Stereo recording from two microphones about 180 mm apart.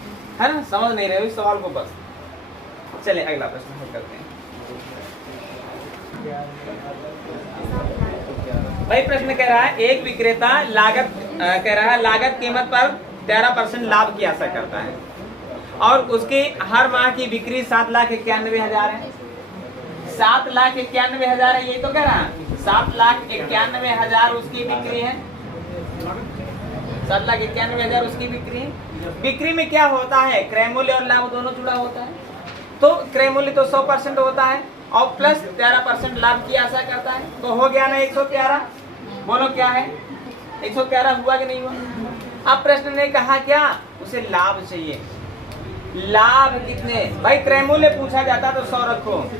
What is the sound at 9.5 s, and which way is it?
A woman's voice, 10° right (ahead or behind).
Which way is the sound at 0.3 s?
20° right (ahead or behind).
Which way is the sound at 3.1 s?
15° right (ahead or behind).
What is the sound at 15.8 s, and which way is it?
A woman's voice, centre (ahead or behind).